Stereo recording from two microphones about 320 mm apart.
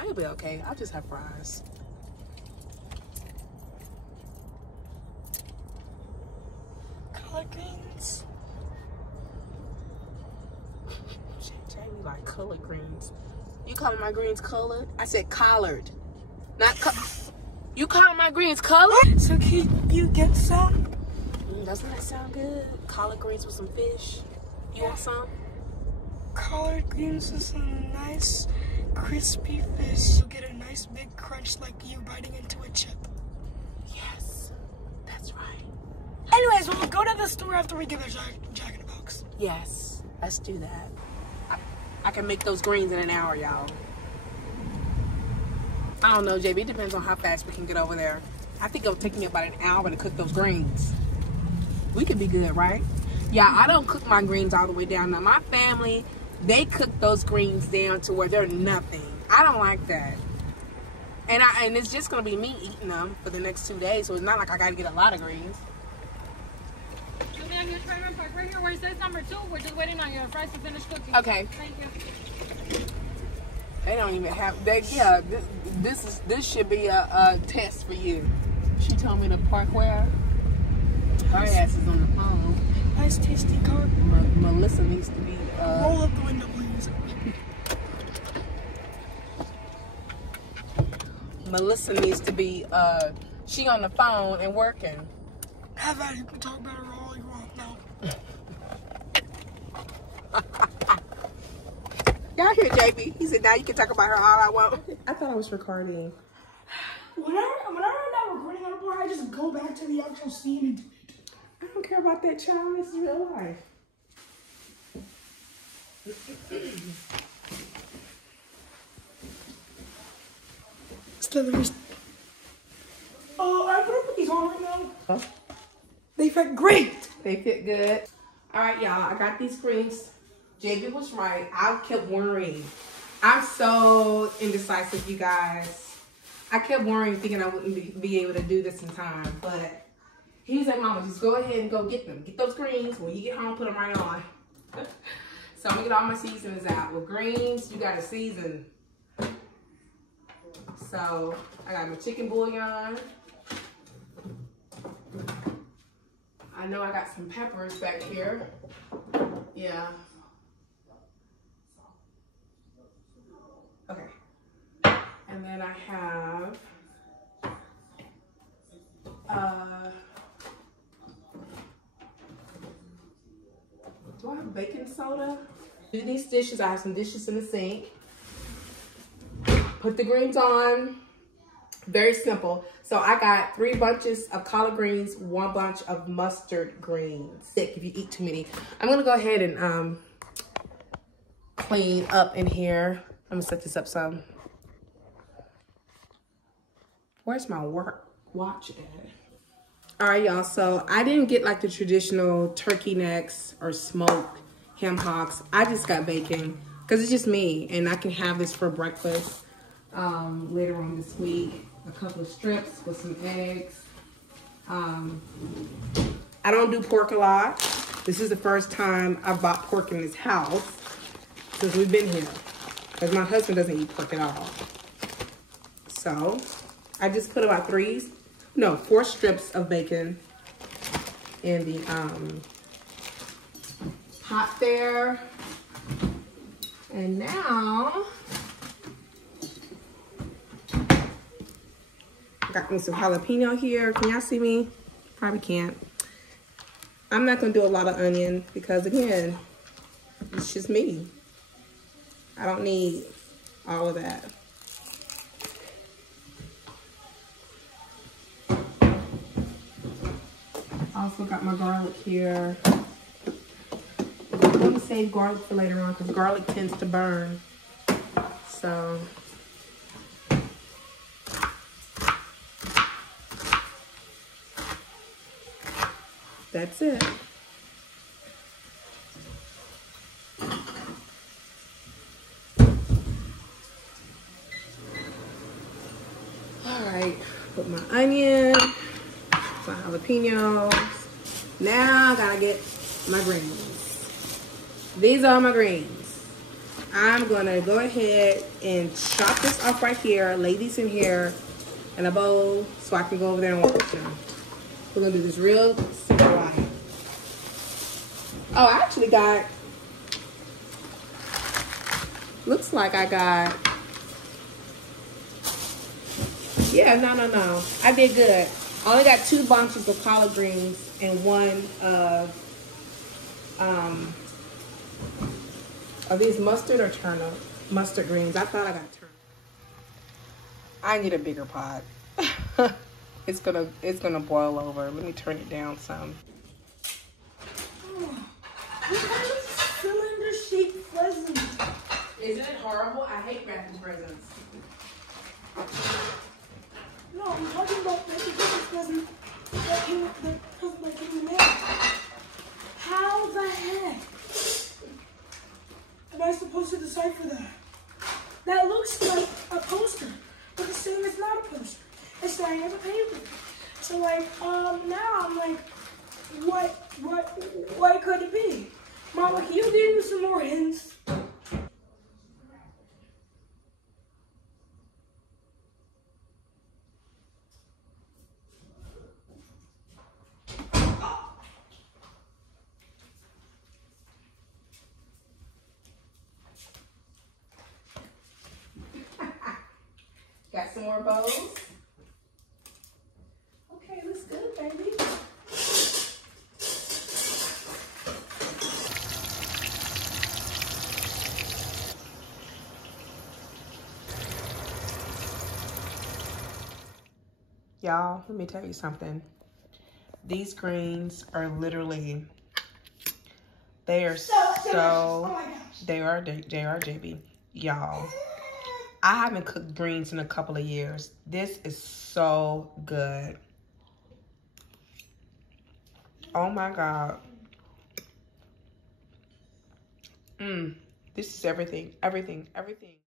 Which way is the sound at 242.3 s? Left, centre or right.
Centre.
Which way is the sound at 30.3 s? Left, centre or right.
Centre.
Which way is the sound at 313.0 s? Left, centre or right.
Centre.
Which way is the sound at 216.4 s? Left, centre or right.
Centre.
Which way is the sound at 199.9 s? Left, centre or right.
Centre.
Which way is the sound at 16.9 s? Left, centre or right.
Centre.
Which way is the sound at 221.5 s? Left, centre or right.
Centre.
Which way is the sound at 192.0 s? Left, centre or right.
Centre.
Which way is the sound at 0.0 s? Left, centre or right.
Centre.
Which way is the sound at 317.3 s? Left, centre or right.
Right.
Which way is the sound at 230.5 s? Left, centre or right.
Centre.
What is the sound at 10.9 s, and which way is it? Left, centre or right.
Vehicle, centre.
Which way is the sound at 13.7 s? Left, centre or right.
Centre.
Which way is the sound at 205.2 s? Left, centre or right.
Centre.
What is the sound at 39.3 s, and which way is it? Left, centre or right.
A woman's voice, centre.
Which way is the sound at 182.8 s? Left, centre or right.
Centre.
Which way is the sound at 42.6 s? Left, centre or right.
Centre.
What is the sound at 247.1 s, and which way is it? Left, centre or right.
Speech, centre.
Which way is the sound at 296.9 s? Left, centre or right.
Centre.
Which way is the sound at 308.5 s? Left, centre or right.
Centre.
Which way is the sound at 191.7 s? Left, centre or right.
Centre.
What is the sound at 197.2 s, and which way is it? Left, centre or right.
A woman's voice, centre.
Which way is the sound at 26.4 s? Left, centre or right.
Centre.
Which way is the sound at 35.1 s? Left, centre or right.
Centre.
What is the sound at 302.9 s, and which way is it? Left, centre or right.
Speech, centre.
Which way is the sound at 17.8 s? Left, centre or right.
Centre.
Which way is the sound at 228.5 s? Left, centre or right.
Centre.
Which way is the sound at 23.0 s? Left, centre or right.
Centre.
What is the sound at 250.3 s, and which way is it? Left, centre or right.
Speech, centre.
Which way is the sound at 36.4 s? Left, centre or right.
Centre.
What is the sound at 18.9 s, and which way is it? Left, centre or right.
A woman's voice, centre.